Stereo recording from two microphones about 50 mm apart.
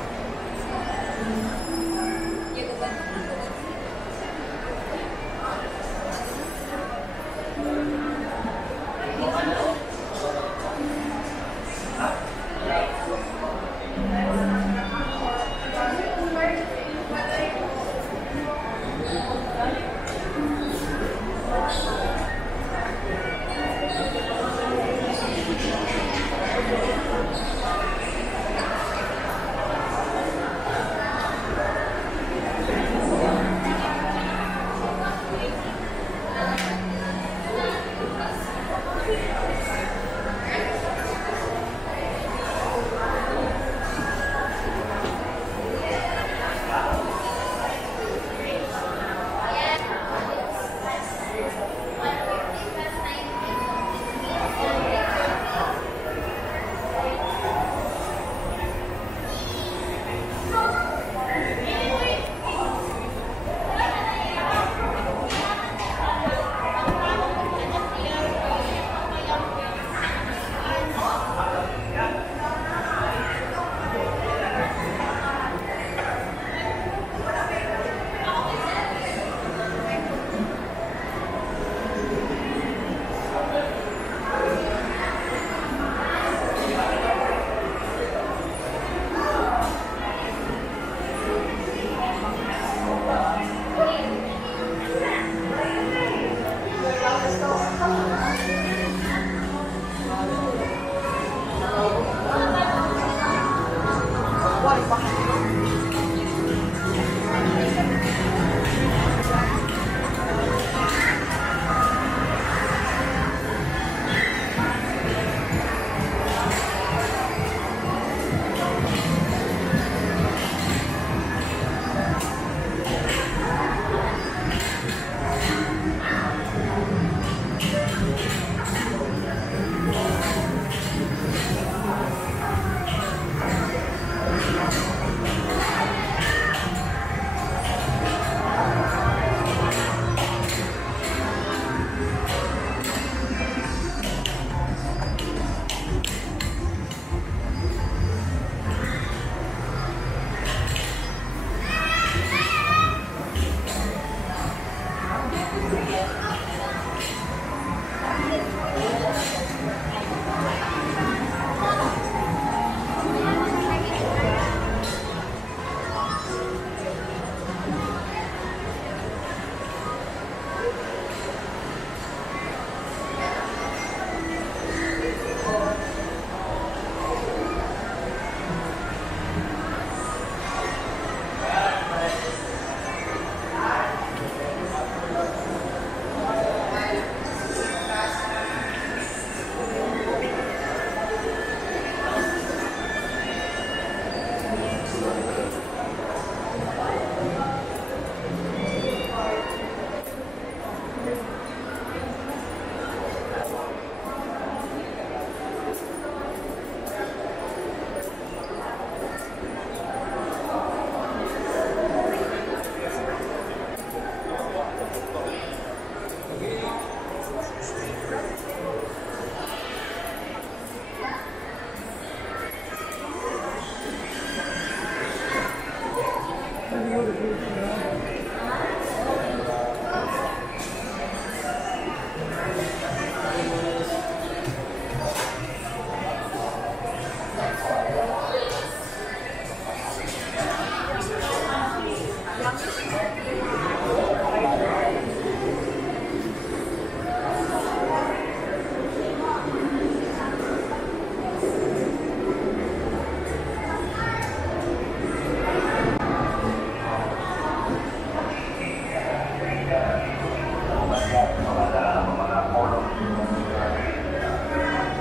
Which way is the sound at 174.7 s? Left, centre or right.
Centre.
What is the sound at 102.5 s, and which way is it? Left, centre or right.
Music, centre.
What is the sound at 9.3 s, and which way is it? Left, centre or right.
Chatter, centre.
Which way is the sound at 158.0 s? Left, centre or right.
Centre.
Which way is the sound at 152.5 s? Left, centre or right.
Centre.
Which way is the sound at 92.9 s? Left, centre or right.
Centre.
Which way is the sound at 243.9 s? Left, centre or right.
Centre.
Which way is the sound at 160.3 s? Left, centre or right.
Centre.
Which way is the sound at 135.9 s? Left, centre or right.
Centre.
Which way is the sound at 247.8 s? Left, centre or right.
Centre.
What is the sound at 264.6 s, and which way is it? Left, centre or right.
Music, centre.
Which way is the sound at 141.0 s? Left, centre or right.
Centre.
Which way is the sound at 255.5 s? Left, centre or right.
Centre.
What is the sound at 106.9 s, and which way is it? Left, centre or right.
Music, centre.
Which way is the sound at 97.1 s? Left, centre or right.
Centre.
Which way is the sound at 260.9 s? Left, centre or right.
Centre.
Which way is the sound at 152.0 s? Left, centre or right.
Centre.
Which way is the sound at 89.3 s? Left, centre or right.
Centre.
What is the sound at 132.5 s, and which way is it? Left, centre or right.
Music, centre.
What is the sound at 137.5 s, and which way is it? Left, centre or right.
Music, centre.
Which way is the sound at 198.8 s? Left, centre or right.
Centre.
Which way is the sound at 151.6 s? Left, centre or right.
Centre.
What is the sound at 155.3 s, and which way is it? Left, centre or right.
Music, centre.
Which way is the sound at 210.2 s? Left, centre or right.
Centre.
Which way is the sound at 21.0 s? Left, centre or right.
Centre.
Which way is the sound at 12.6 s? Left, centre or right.
Centre.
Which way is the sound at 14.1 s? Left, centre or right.
Centre.